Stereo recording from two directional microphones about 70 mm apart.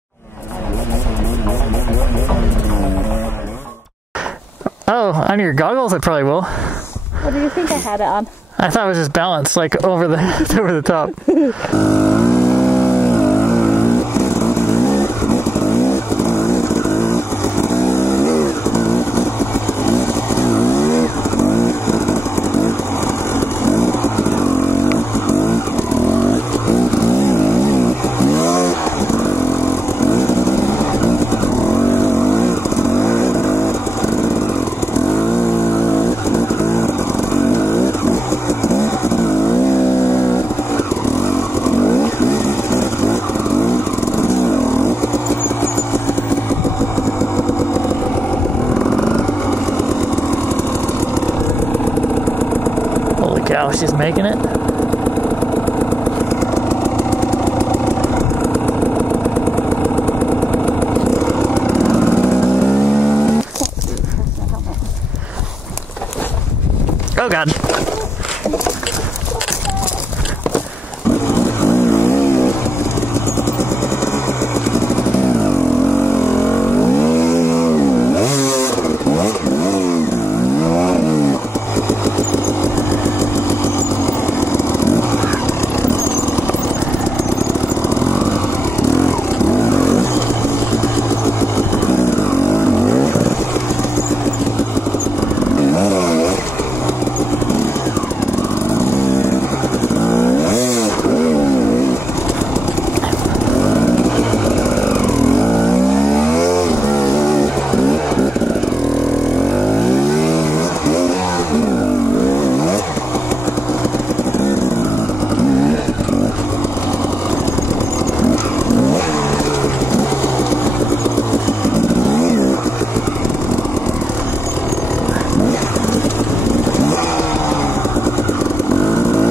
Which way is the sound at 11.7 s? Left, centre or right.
Left.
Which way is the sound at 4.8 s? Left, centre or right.
Centre.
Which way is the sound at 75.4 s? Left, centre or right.
Centre.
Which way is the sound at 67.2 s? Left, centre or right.
Right.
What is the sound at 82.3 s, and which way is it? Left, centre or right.
Vehicle, left.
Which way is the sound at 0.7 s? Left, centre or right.
Left.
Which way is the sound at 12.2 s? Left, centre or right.
Left.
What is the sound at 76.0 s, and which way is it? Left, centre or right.
Vehicle, left.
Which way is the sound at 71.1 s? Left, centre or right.
Left.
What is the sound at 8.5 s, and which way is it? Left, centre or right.
Speech, centre.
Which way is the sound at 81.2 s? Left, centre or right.
Left.